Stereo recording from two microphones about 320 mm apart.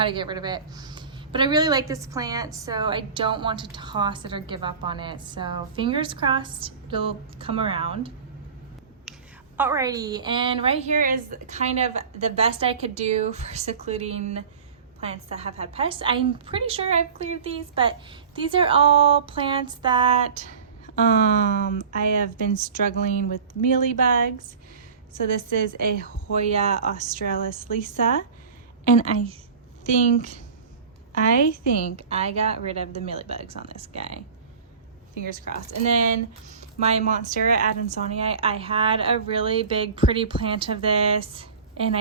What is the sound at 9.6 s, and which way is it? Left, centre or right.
A woman's voice, centre.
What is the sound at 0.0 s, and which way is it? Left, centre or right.
A woman's voice, centre.